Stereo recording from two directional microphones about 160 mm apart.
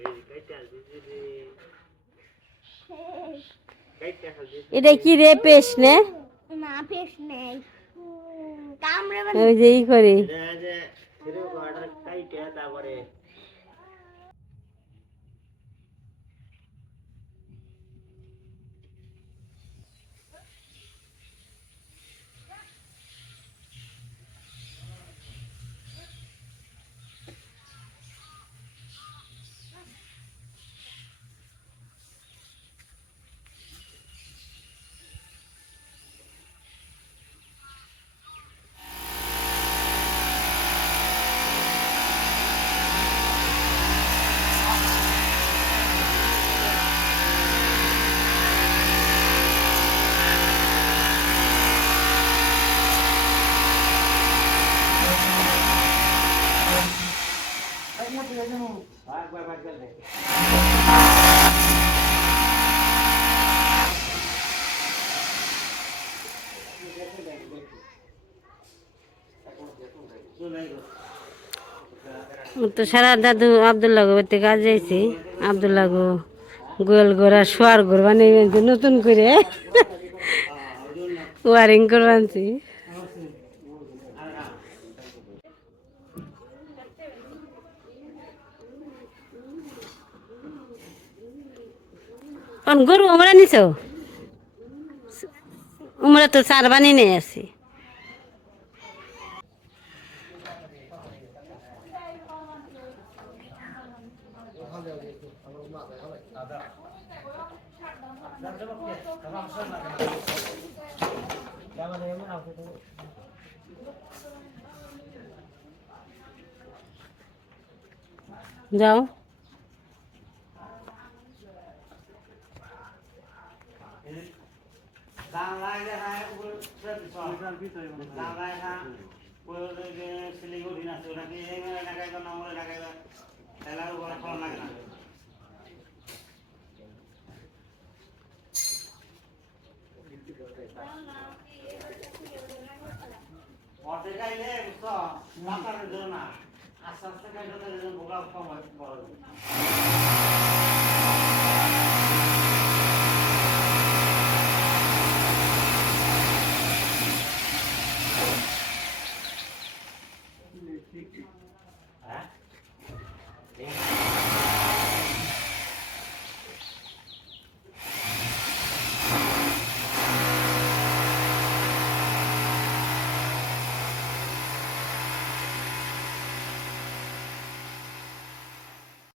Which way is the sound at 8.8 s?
15° right (ahead or behind).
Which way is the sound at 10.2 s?
35° right (ahead or behind).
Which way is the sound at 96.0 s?
5° left (ahead or behind).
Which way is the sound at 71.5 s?
10° right (ahead or behind).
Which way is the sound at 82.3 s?
25° right (ahead or behind).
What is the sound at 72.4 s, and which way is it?
A man's voice, 5° right (ahead or behind).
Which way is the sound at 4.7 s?
20° right (ahead or behind).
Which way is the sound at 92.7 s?
Centre (ahead or behind).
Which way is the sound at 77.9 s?
20° right (ahead or behind).